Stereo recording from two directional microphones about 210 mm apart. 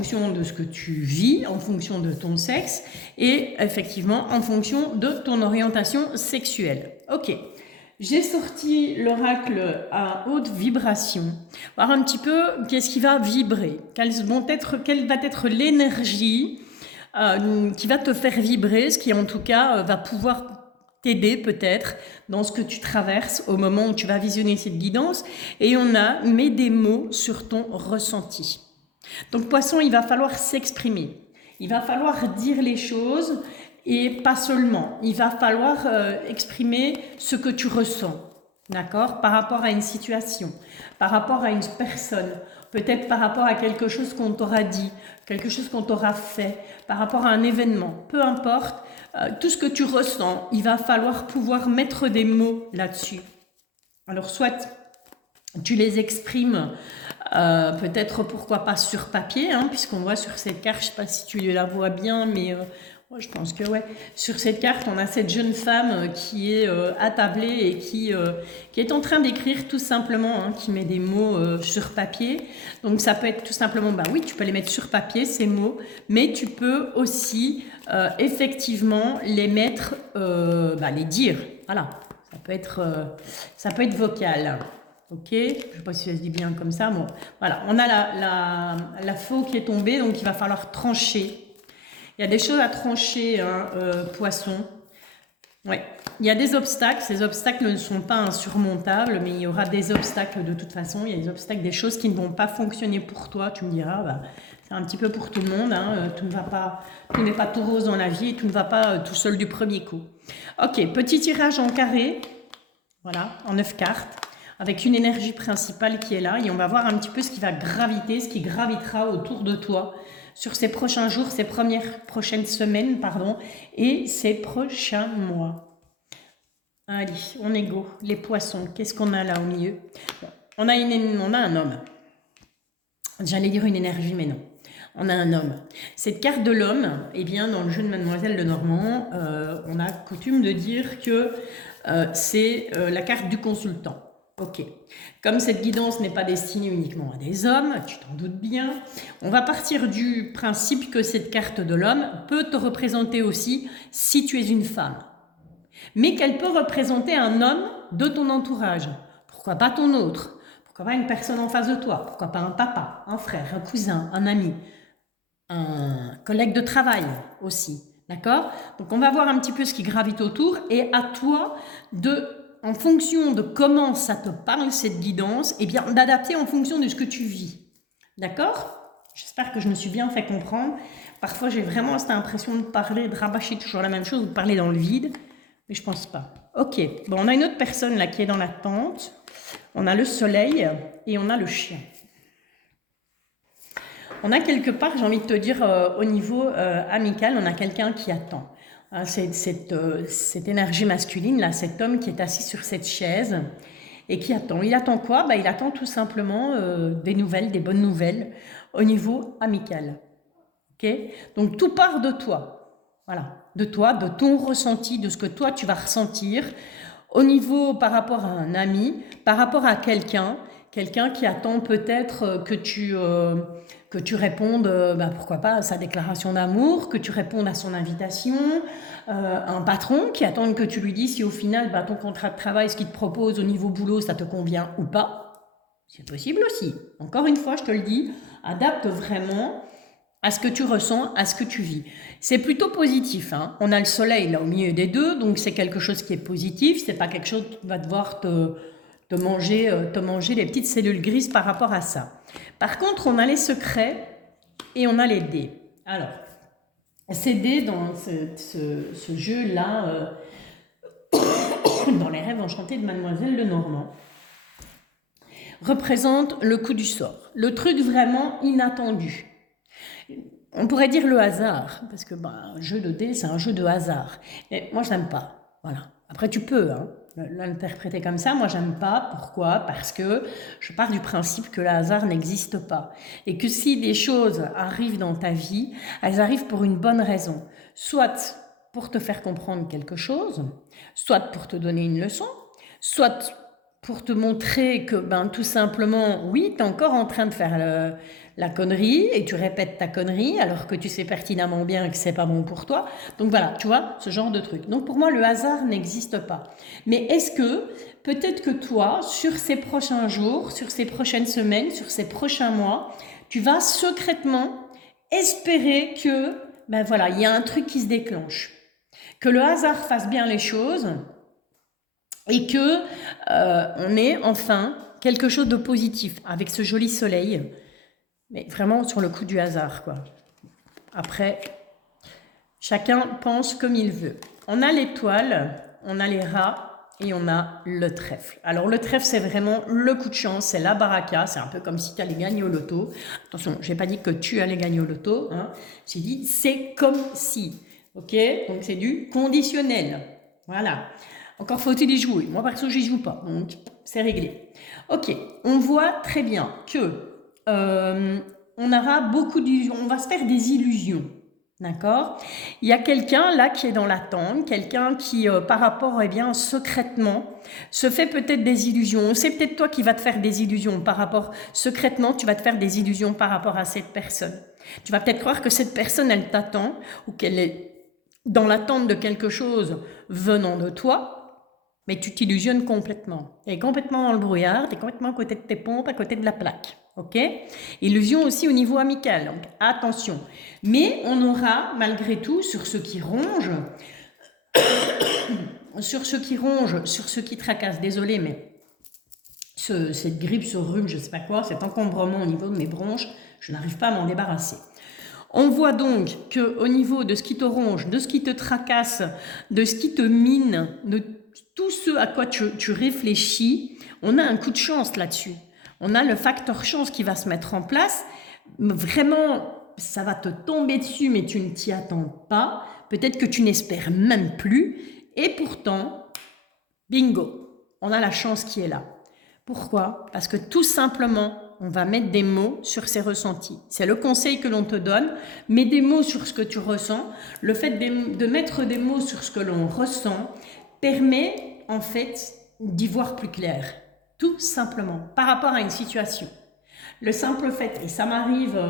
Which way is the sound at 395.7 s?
45° left (ahead or behind).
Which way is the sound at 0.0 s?
45° left (ahead or behind).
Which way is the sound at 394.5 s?
45° left (ahead or behind).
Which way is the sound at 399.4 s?
45° left (ahead or behind).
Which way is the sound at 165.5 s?
50° left (ahead or behind).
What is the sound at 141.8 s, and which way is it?
Speech, 50° left (ahead or behind).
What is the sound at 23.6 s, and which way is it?
A woman's voice, 50° left (ahead or behind).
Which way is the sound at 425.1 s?
50° left (ahead or behind).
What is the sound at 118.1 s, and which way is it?
A woman's voice, 45° left (ahead or behind).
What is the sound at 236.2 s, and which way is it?
A woman's voice, 45° left (ahead or behind).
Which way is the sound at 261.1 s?
45° left (ahead or behind).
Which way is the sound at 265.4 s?
45° left (ahead or behind).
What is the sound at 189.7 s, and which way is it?
A woman's voice, 45° left (ahead or behind).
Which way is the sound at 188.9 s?
45° left (ahead or behind).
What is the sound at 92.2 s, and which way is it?
Speech, 50° left (ahead or behind).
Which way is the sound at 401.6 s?
45° left (ahead or behind).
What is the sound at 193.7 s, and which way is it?
A woman's voice, 45° left (ahead or behind).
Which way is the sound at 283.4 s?
45° left (ahead or behind).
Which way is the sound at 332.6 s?
50° left (ahead or behind).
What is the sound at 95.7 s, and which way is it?
A woman's voice, 50° left (ahead or behind).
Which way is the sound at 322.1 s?
45° left (ahead or behind).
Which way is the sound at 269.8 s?
45° left (ahead or behind).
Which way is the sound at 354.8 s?
45° left (ahead or behind).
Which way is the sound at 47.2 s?
50° left (ahead or behind).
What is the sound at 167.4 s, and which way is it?
A woman's voice, 50° left (ahead or behind).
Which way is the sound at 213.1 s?
50° left (ahead or behind).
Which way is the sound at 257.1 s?
40° left (ahead or behind).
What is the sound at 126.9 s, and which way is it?
A woman's voice, 45° left (ahead or behind).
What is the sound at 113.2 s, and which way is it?
A woman's voice, 45° left (ahead or behind).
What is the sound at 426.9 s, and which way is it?
A woman's voice, 50° left (ahead or behind).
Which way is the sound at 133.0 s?
50° left (ahead or behind).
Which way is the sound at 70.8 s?
50° left (ahead or behind).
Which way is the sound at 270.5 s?
50° left (ahead or behind).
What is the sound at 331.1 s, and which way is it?
Speech, 50° left (ahead or behind).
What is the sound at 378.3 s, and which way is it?
A woman's voice, 55° left (ahead or behind).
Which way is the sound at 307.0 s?
45° left (ahead or behind).